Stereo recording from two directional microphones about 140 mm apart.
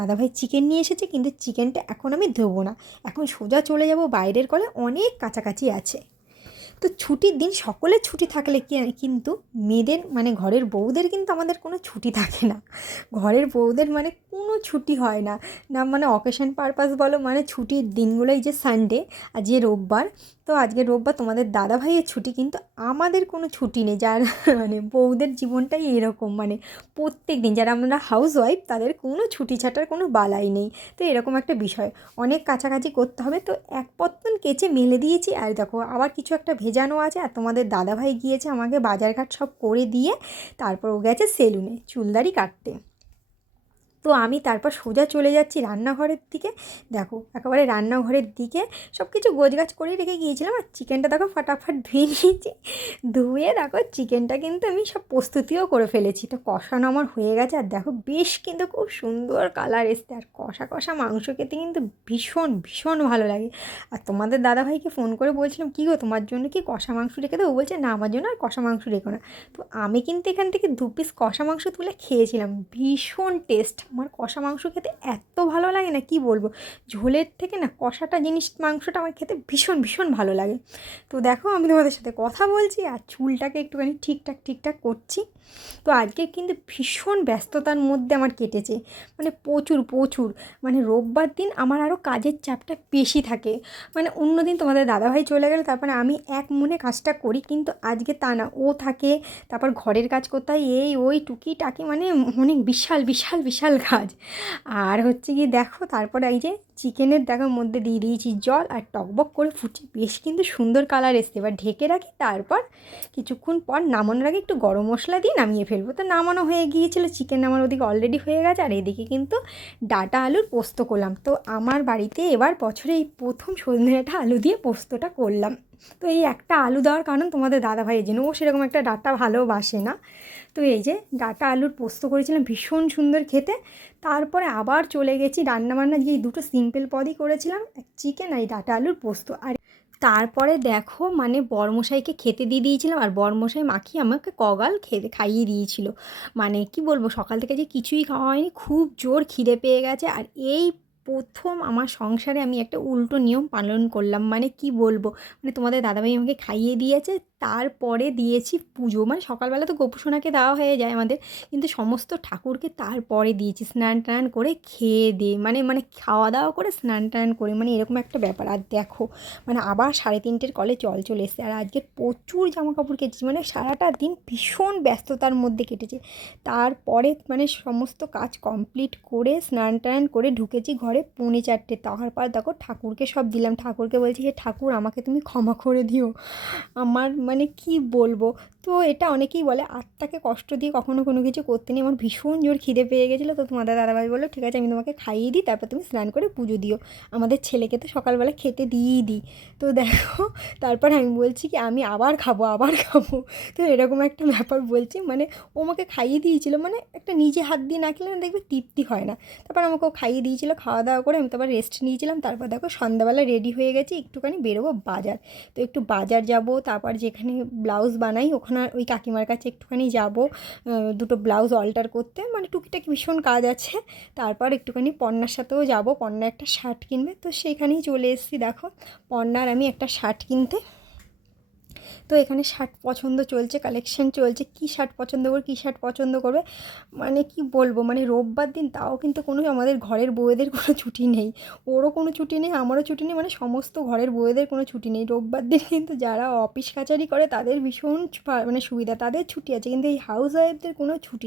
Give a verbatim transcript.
দাদাভাই চিকেন নিয়ে এসেছে, কিন্তু চিকেনটা এখন আমি ধোবো না, এখন সোজা চলে যাব বাইরের কলে, অনেক কাছাকাছি আছে। তো ছুটির দিন সকলে ছুটি থাকলে কি কিন্তু মেয়েদের মানে ঘরের বউদের কিন্তু আমাদের কোনো ছুটি থাকে না। ঘরের বউদের মানে কোনো ছুটি হয় না, না মানে অকেশন পারপাস বলো, মানে ছুটির দিনগুলোই যে সানডে আর যে রোববার, তো আজকে রোববার তোমাদের দাদাভাইয়ের ছুটি, কিন্তু আমাদের কোনো ছুটি নেই। যার মানে বউদের জীবনটাই এরকম, মানে প্রত্যেক দিন যারা আমরা হাউস ওয়াইফ তাদের কোনো ছুটি ছাটার কোনো বালাই নেই। তো এরকম একটা বিষয়, অনেক কাছাকাছি করতে হবে। তো এক পত্তন কেচে মেলে দিয়েছি, আর দেখো আবার কিছু একটা ভেজানো আছে। আর তোমাদের দাদাভাই গিয়েছে আমাকে বাজারঘাট সব করে দিয়ে, তারপর ও গেছে সেলুনে চুলদাড়ি কাটতে। তো আমি তারপর সোজা চলে যাচ্ছি রান্নাঘরের দিকে। দেখো একেবারে রান্নাঘরের দিকে সব কিছু গোছগাছ করে রেখে গিয়েছিলাম। আর চিকেনটা দেখো ফাটাফাট ধুয়ে নিয়েছি, ধুয়ে দেখো চিকেনটা কিন্তু আমি সব প্রস্তুতিও করে ফেলেছি। তো কষানো আমার হয়ে গেছে, আর দেখো বেশ কিন্তু খুব সুন্দর কালার এসছে। আর কষা কষা মাংস খেতে কিন্তু ভীষণ ভীষণ ভালো লাগে। আর তোমাদের দাদাভাইকে ফোন করে বলছিলাম, কী গো তোমার জন্য কি কষা মাংস রেখে দেবো? বলছে না, আমার জন্য আর কষা মাংস রেখো না। তো আমি কিন্তু এখান থেকে দু পিস কষা মাংস তুলে খেয়েছিলাম, ভীষণ টেস্ট। আমার কষা মাংস খেতে এত ভালো লাগে না কি বলবো, ঝোলের থেকে না কষাটা জিনিস মাংসটা আমার খেতে ভীষণ ভীষণ ভালো লাগে। তো দেখো আমি তোমাদের সাথে কথা বলছি আর চুলটাকে একটুখানি ঠিকঠাক ঠিকঠাক করছি। তো আজকে কিন্তু ভীষণ ব্যস্ততার মধ্যে আমার কেটেছে, মানে প্রচুর প্রচুর মানে রোববার দিন আমার আরও কাজের চাপটা বেশি থাকে। মানে অন্য দিন তোমাদের দাদাভাই চলে গেলে তারপরে আমি এক মনে কাজটা করি, কিন্তু আজকে তা না, ও থাকে, তারপর ঘরের কাজ করতে হয়, এই ওই টুকি টাকি, মানে অনেক বিশাল বিশাল বিশাল কাজ। আর হচ্ছে কি দেখো তারপরে এই যে চিকেনের দেখার মধ্যে দিয়ে দিয়েছি জল, আর টকবক করে ফুটছে, বেশ কিন্তু সুন্দর কালার এসছে। এবার ঢেকে রাখি, তারপর কিছুক্ষণ পর নামানোর আগে একটু গরম মশলা দিয়ে নামিয়ে ফেলবো। তো নামানো হয়ে গিয়েছিলো, চিকেন আমার ওদিকে অলরেডি হয়ে গেছে। আর এদিকে কিন্তু ডাটা আলুর পোস্ত করলাম। তো আমার বাড়িতে এবার বছরে এই প্রথম সজনে ডাঁটা আলু দিয়ে পোস্তটা করলাম। তো এই একটা আলু দেওয়ার কারণ তোমাদের দাদাভাইয়ের জন্য, ও সেরকম একটা ডাঁটা ভালোবাসে না। তো এই যে ডাঁটা আলুর পোস্ত করেছিলাম, ভীষণ সুন্দর খেতে। তারপরে আবার চলে গেছি রান্নাবান্না, যে দুটো সিম্পল পদই করেছিলাম, এক চিকেন আর ডাঁটা আলুর পোস্ত। আর তারপরে দেখো মানে বরমশাইকে খেতে দিয়ে দিয়েছিলাম, আর বরমশাই মাখিয়ে আমাকে কগাল খেতে খাইয়ে দিয়েছিল। মানে কি বলবো, সকাল থেকে যে কিছুই খাওয়া হয়নি, খুব জোর খিদে পেয়ে গেছে। আর এই প্রথম আমার সংসারে আমি একটা উল্টো নিয়ম পালন করলাম, মানে কি বলবো, মানে তোমাদের দাদাভাই আমাকে খাইয়ে দিয়েছে, তারপরে দিয়েছি পুজো। মানে সকালবেলা তো গোপুসোনাকে দেওয়া হয়ে যায় আমাদের, কিন্তু সমস্ত ঠাকুরকে তারপরে দিয়েছি স্নান টান করে খেয়ে দিয়ে, মানে মানে খাওয়া দাওয়া করে স্নান টান করে, মানে এরকম একটা ব্যাপার। আর দেখো মানে আবার সাড়ে তিনটের কলে জল চলে এসছে। আর আজকে প্রচুর জামা কাপড় কেটেছি, মানে সারাটা দিন ভীষণ ব্যস্ততার মধ্যে কেটেছে। তারপরে মানে সমস্ত কাজ কমপ্লিট করে স্নান টান করে ঢুকেছি ঘরে পৌনে চারটে। তারপর দেখো ঠাকুরকে সব দিলাম, ঠাকুরকে বলছি হে ঠাকুর আমাকে তুমি ক্ষমা করে দিও, আমার মানে কি বলবো। তো এটা অনেকেই বলে আত্মাকে কষ্ট দিয়ে কখনো কোনো কিছু করতে নেই। আমার ভীষণ জোর খিদে পেয়ে গেছিলো, তো তোমাদের দাদাভাই বললো ঠিক আছে আমি তোমাকে খাইয়ে দিই, তারপর তুমি স্নান করে পুজো দিও। আমাদের ছেলেকে তো সকালবেলা খেতে দিয়েই দিই। তো দেখো তারপর আমি বলছি কি আমি আবার খাবো আবার খাবো, তো এরকম একটা ব্যাপার বলছি। মানে ও আমাকে খাইয়ে দিয়েছিলো, মানে একটা নিজে হাত দিয়ে না খেলে না দেখবে তৃপ্তি হয় না। তারপর আমাকে ও খাইয়ে দিয়েছিলো, খাওয়া দাওয়া করে আমি তারপর রেস্ট নিয়েছিলাম। তারপর দেখো সন্ধ্যাবেলা রেডি হয়ে গেছি, একটুখানি বেরোবো বাজার। তো একটু বাজার যাব, তারপর যেখানে ব্লাউজ বানাই ওখানে ওই কাকিমার কাছে একটুখানি যাব, দুটো ব্লাউজ অল্টার করতে, মানে টুকিটাকি ভীষণ কাজ আছে। তারপর একটুখানি পর্ণার সাথেও যাব, পর্ণা একটা শার্ট কিনবে, তো সেইখানেই চলে এসেছি। দেখো পর্ণার আমি একটা শার্ট কিনতে। তো এখানে শার্ট পছন্দ চলছে, কালেকশন চলছে, কী শার্ট পছন্দ করবে কী শার্ট পছন্দ করবে, মানে কি বলবো, মানে রোববার দিন তাও কিন্তু কোনো আমাদের ঘরের বউয়েদের কোনো ছুটি নেই, ওরও কোনো ছুটি নেই আমারও ছুটি নেই, মানে সমস্ত ঘরের বউয়েদের কোনো ছুটি নেই। রোববার দিন কিন্তু যারা অফিস কাচারি করে তাদের ভীষণ মানে সুবিধা, তাদের ছুটি আছে, কিন্তু এই হাউস ওয়াইফদের কোনো ছুটি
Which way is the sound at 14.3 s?
10° right (ahead or behind).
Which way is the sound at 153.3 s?
35° right (ahead or behind).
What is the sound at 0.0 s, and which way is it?
A woman's voice, 35° right (ahead or behind).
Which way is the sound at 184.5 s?
30° right (ahead or behind).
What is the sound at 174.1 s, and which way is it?
A woman's voice, 20° right (ahead or behind).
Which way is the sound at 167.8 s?
25° right (ahead or behind).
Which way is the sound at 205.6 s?
35° right (ahead or behind).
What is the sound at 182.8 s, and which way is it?
Speech, 30° right (ahead or behind).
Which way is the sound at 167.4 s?
15° right (ahead or behind).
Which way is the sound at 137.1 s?
20° right (ahead or behind).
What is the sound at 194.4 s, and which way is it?
Speech, 35° right (ahead or behind).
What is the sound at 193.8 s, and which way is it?
Speech, 10° right (ahead or behind).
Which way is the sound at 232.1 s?
25° right (ahead or behind).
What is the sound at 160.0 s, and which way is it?
A woman's voice, 30° right (ahead or behind).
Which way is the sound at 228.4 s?
35° right (ahead or behind).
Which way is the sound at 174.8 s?
30° right (ahead or behind).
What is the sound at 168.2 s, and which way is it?
A woman's voice, 40° right (ahead or behind).